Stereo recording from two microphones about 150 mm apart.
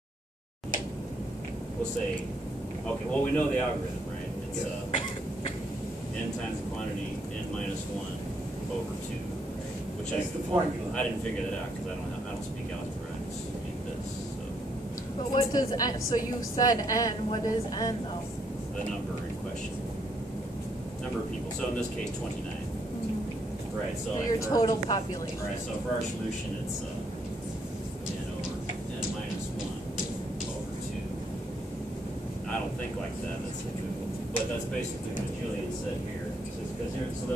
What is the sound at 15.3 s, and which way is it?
A woman's voice, 25° left (ahead or behind).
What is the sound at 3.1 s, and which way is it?
A man's voice, 10° left (ahead or behind).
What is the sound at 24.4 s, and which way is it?
A woman's voice, 25° left (ahead or behind).